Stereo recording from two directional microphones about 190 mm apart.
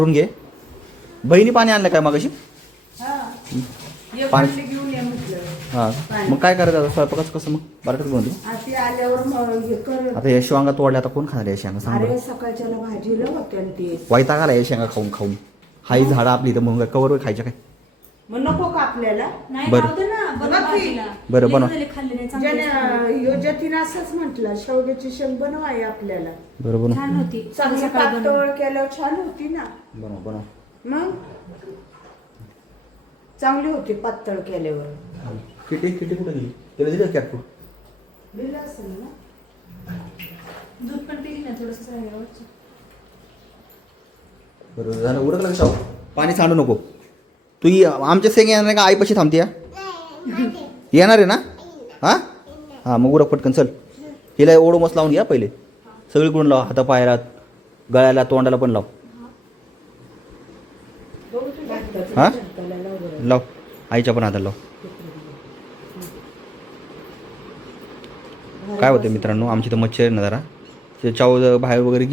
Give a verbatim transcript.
करून घे. बहिणी पाणी आणलं काय मगाशी? पाणी हा मग काय करायचं आता स्वयंपाकाचं कसं? मग बरं बनवतो आता. या शेंगा तोडल्या आता कोण खाणार या शेंगा सांग? सकाळच्याला भाजीला होत्या वाईटा घाला या शेंगा खाऊन खाऊन. हाई झाडं आपली तर मग कवर खायच्या काय? नको का आपल्याला? बरं बनवा. जतीन असंच म्हटलं शेवग्याची शेंग बनवाय आपल्याला. बरं बनव. छान होती. चांगली पातळ केल्यावर छान होती ना. बनव बनव. मग चांगली होती पातळ केल्यावर. किती किती कुठे गेली? त्याला दिलं कॅट फूड दिलं असेल ना. दूध पण पिली ना थोडंसं राहिलं. बरं झालं. उरकलं का शाव? पाणी सांडू नको. तू आमच्या सेंग येणार का? आईपाशी थांबते या? येणार आहे ना? हां हां मग उरक पटकन चल. हिला ओढू मस्त लावून घ्या पहिले. सगळीकडून लाव. हाता पायाला गळ्याला तोंडाला पण लाव. हां लाव. आईच्या पण हाताला लाव. काय होते मित्रांनो आमची तर मच्छर आहे ना जरा. त्याच्या बाहेर वगैरे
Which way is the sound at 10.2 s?
10° right (ahead or behind).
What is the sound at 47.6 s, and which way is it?
Speech, 5° right (ahead or behind).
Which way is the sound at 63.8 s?
5° left (ahead or behind).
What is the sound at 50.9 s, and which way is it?
A child's voice, centre (ahead or behind).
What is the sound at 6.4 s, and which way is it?
Speech, 10° right (ahead or behind).